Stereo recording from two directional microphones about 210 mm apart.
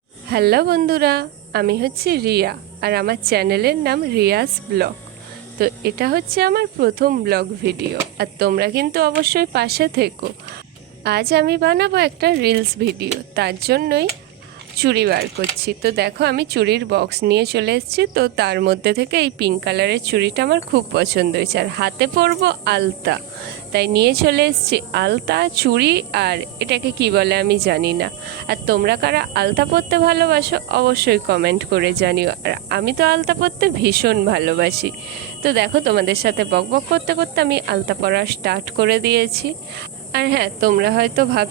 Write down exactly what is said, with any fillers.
Hello বন্ধুরা, আমি হচ্ছে রিয়া আর আমার চ্যানেলের নাম রিয়াস ব্লগ। তো এটা হচ্ছে আমার প্রথম ব্লগ ভিডিও, আর তোমরা কিন্তু অবশ্যই পাশে থেকো। আজ আমি বানাবো একটা রিলস ভিডিও, তার জন্যই চুড়ি বার করছি। তো দেখো, আমি চুড়ির বক্স নিয়ে চলে এসেছি। তো তার মধ্যে থেকে এই পিঙ্ক কালারের চুড়িটা আমার খুব পছন্দ হয়েছে, আর হাতে পরবো আলতা, তাই নিয়ে চলে এসেছি আলতা, চুড়ি, আর এটাকে কি বলে আমি জানি না। আর তোমরা কারা আলতা পরতে ভালোবাসো অবশ্যই কমেন্ট করে জানিও। আর আমি তো আলতা পরতে ভীষণ ভালোবাসি। তো দেখো, তোমাদের সাথে বকবক করতে করতে আমি আলতা পরা স্টার্ট করে দিয়েছি। আর হ্যাঁ, তোমরা হয়তো ভাব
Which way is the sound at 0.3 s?
50° right (ahead or behind).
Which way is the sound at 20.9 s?
50° right (ahead or behind).